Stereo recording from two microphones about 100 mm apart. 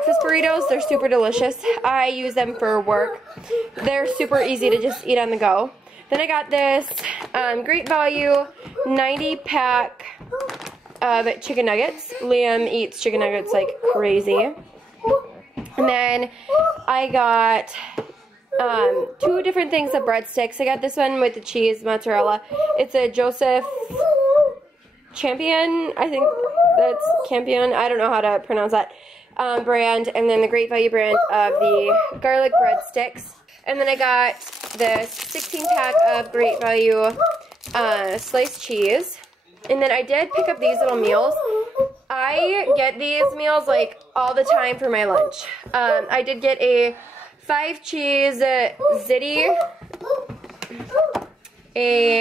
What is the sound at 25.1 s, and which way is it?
A woman's voice, 5° right (ahead or behind).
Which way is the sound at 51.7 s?
5° right (ahead or behind).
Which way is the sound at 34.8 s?
Centre (ahead or behind).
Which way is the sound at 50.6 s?
Centre (ahead or behind).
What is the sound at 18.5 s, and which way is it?
A woman's voice, 10° right (ahead or behind).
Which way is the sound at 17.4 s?
10° right (ahead or behind).